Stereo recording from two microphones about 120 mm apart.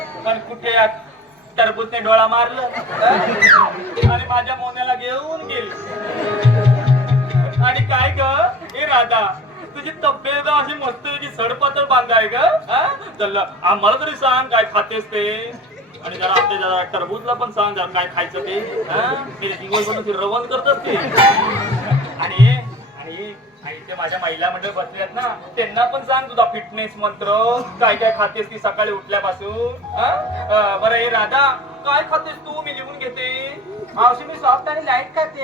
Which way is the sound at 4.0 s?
45° right (ahead or behind).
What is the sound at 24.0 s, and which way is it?
A man's voice, 35° right (ahead or behind).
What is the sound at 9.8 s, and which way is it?
Speech, 55° right (ahead or behind).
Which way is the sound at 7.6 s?
50° right (ahead or behind).